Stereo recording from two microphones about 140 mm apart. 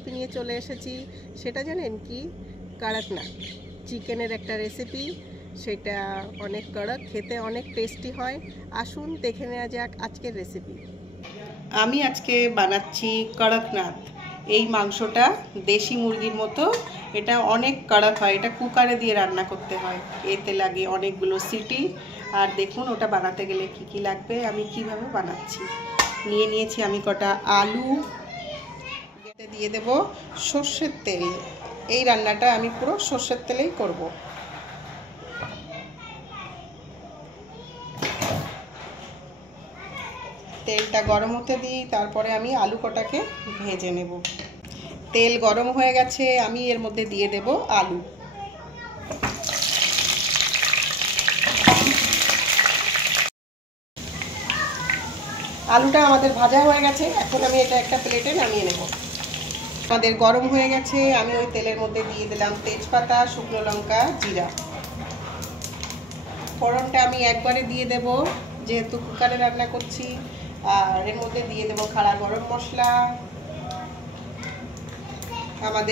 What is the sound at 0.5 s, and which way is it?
Speech, 5° left (ahead or behind).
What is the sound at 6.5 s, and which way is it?
Speech, 5° left (ahead or behind).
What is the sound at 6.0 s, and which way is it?
Speech, 15° right (ahead or behind).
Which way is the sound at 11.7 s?
30° right (ahead or behind).